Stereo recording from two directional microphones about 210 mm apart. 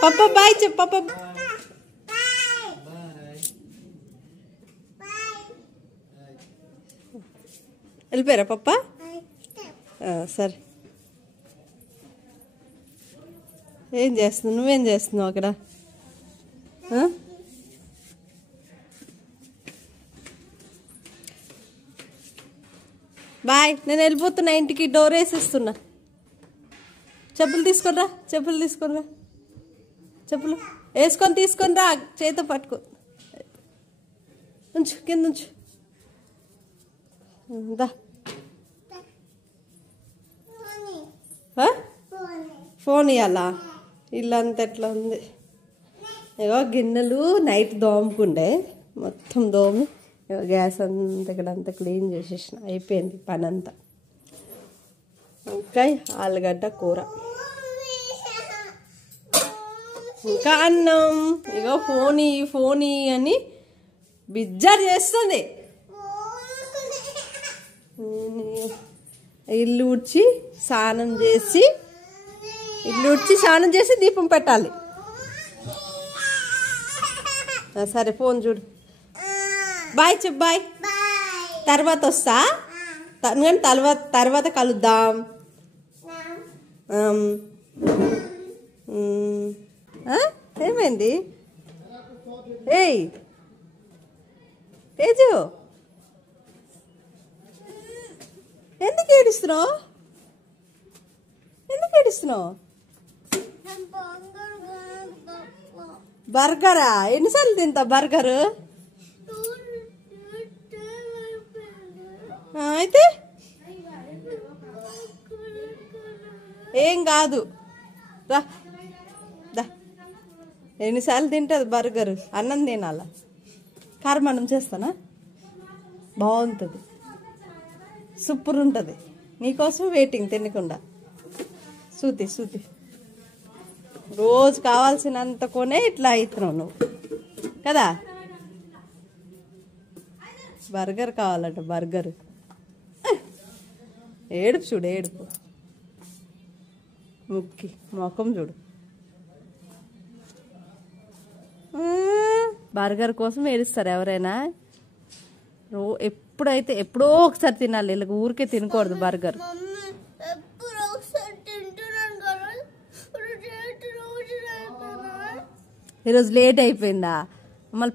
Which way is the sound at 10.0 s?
5° left (ahead or behind).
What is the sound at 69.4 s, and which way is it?
Speech, 10° left (ahead or behind).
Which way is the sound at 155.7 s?
10° left (ahead or behind).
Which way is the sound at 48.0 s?
10° left (ahead or behind).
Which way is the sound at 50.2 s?
10° left (ahead or behind).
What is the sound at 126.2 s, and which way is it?
Speech, 5° left (ahead or behind).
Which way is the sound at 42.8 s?
Centre (ahead or behind).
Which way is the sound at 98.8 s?
15° left (ahead or behind).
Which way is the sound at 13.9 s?
Centre (ahead or behind).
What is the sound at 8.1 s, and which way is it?
A woman's voice, centre (ahead or behind).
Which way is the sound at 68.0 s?
10° left (ahead or behind).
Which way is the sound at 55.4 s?
Centre (ahead or behind).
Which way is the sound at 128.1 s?
10° left (ahead or behind).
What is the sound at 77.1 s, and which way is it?
Baby laughter, centre (ahead or behind).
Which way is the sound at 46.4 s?
5° left (ahead or behind).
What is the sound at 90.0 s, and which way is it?
Speech, 15° left (ahead or behind).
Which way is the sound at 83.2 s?
Centre (ahead or behind).